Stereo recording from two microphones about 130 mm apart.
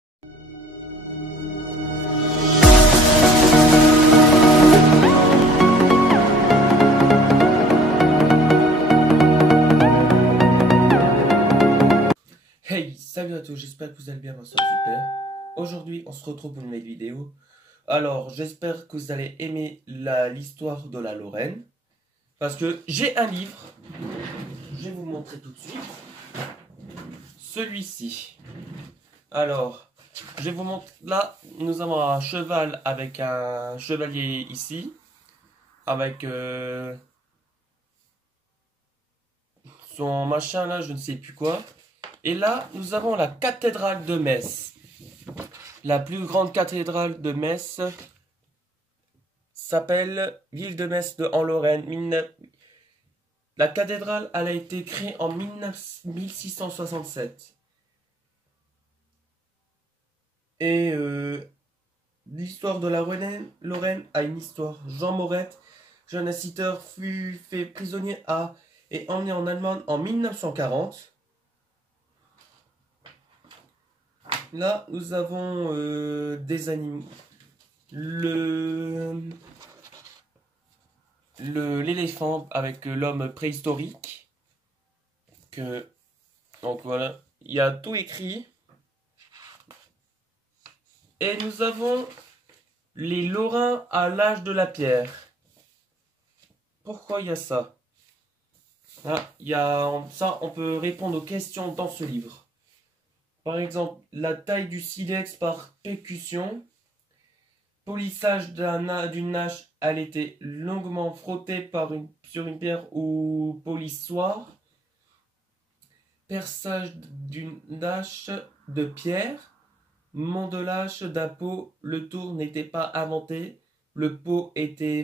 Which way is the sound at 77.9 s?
20° right (ahead or behind).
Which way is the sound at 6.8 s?
Centre (ahead or behind).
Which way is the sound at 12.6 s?
25° right (ahead or behind).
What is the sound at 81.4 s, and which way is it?
Speech, 20° right (ahead or behind).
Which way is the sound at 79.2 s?
25° right (ahead or behind).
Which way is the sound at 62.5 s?
30° right (ahead or behind).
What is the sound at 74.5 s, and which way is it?
Speech, 30° right (ahead or behind).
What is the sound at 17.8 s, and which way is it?
Speech, 25° right (ahead or behind).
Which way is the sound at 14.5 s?
35° left (ahead or behind).